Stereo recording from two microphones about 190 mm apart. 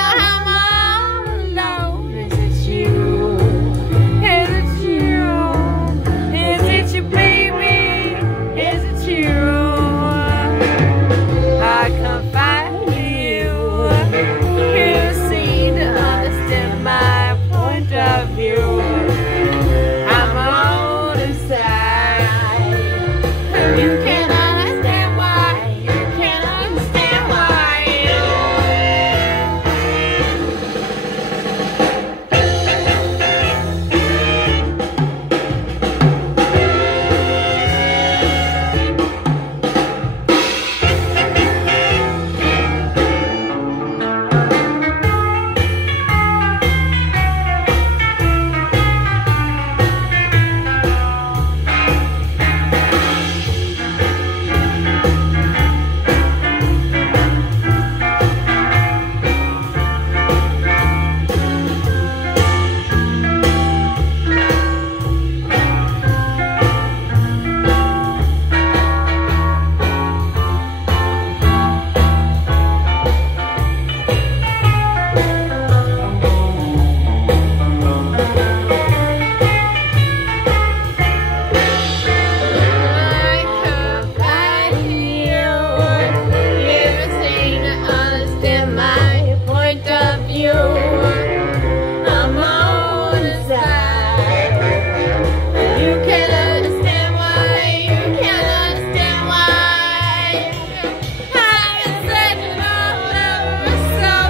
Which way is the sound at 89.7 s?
20° left (ahead or behind).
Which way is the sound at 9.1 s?
10° left (ahead or behind).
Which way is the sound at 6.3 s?
15° left (ahead or behind).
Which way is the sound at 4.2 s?
15° left (ahead or behind).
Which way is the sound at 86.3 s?
25° right (ahead or behind).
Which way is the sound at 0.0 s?
20° left (ahead or behind).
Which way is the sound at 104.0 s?
20° left (ahead or behind).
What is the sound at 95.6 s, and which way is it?
Music, 20° left (ahead or behind).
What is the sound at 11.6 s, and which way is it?
Music, 10° left (ahead or behind).